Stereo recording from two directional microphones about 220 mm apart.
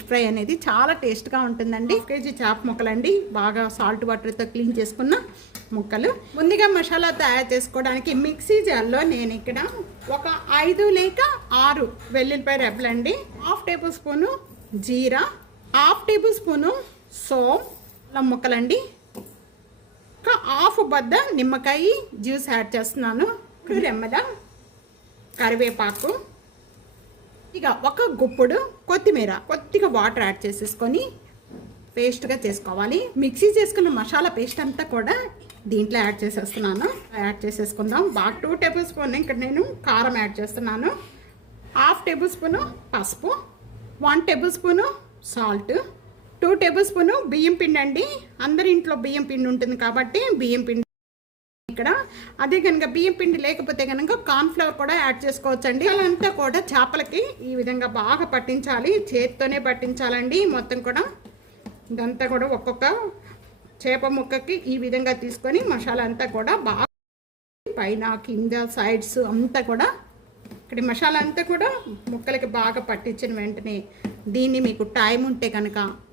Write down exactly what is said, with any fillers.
Fry అనేది చాలా టేస్ట్గా ఉంటుందండి. కేజీ చేప ముక్కలండి, బాగా సాల్ట్ వాటర్తో క్లీన్ చేసుకున్న ముక్కలు. ముందుగా మసాలా తయారు చేసుకోవడానికి మిక్సీ జార్లో నేను ఇక్కడ ఒక ఐదు లేక ఆరు వెల్లుల్లిపాయ రెబ్బలండి, హాఫ్ టేబుల్ స్పూను జీరా, హాఫ్ టేబుల్ స్పూను సోమ్ ముక్కలండి, ఒక హాఫ్ బద్ద నిమ్మకాయ జ్యూస్ యాడ్ చేస్తున్నాను, రెమ్మల కరివేపాకు, ఇక ఒక గుప్పుడు కొత్తిమీర, కొద్దిగా వాటర్ యాడ్ చేసేసుకొని పేస్ట్గా చేసుకోవాలి. మిక్సీ చేసుకున్న మసాలా పేస్ట్ అంతా కూడా దీంట్లో యాడ్ చేసేస్తున్నాను. యాడ్ చేసేసుకుందాం. బాగా టూ టేబుల్ స్పూన్ ఇక్కడ నేను కారం యాడ్ చేస్తున్నాను, హాఫ్ టేబుల్ స్పూను పసుపు, one table spoon salt, two table spoon బియ్యం పిండి అండి. అందరి ఇంట్లో బియ్యం పిండి ఉంటుంది కాబట్టి బియ్యం పిండి ఇక్కడ. అదే కనుక బియ్యం పిండి లేకపోతే కనుక కార్న్ఫ్లవర్ కూడా యాడ్ చేసుకోవచ్చు అండి. అదంతా కూడా చేపలకి ఈ విధంగా బాగా పట్టించాలి, చేతితోనే పట్టించాలండి. మొత్తం కూడా ఇదంతా కూడా ఒక్కొక్క చేప ముక్కకి ఈ విధంగా తీసుకొని మసాలా అంతా కూడా బాగా పైన కింద సైడ్స్ అంతా కూడా ఇక్కడ మసాలా అంతా కూడా ముక్కలకి బాగా పట్టించిన వెంటనే దీన్ని మీకు టైం ఉంటే కనుక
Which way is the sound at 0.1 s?
50° right (ahead or behind).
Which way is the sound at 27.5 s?
45° right (ahead or behind).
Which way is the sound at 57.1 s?
50° right (ahead or behind).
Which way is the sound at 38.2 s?
50° right (ahead or behind).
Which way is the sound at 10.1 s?
35° right (ahead or behind).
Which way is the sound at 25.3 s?
50° right (ahead or behind).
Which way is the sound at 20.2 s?
50° right (ahead or behind).